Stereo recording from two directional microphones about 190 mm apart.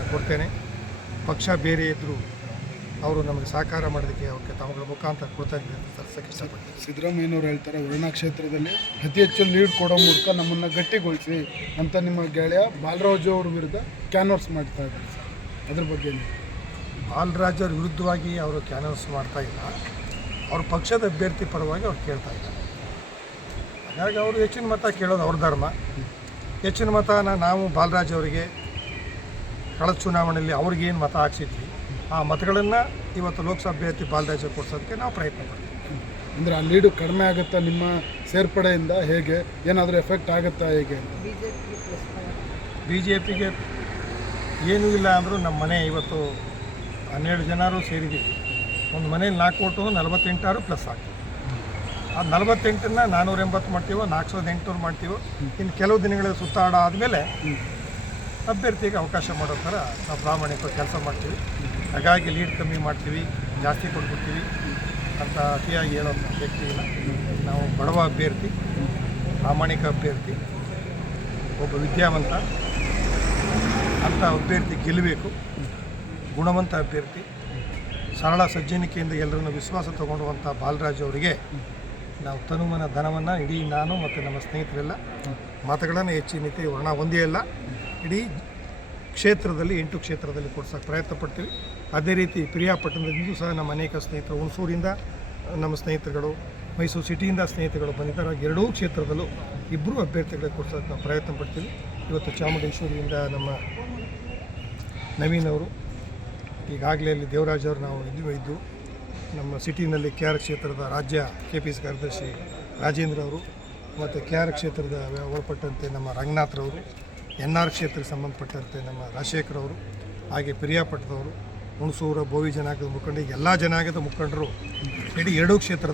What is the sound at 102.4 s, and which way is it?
Speech, 5° left (ahead or behind).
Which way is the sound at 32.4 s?
10° left (ahead or behind).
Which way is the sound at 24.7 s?
5° left (ahead or behind).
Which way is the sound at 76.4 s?
5° left (ahead or behind).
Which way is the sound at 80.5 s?
5° left (ahead or behind).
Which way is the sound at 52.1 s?
10° left (ahead or behind).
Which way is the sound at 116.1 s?
Centre (ahead or behind).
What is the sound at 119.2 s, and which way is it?
A man's voice, centre (ahead or behind).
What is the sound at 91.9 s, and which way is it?
A man's voice, 10° left (ahead or behind).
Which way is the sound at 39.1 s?
70° left (ahead or behind).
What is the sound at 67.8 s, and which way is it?
A man's voice, 5° left (ahead or behind).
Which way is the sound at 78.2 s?
5° left (ahead or behind).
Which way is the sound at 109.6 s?
5° left (ahead or behind).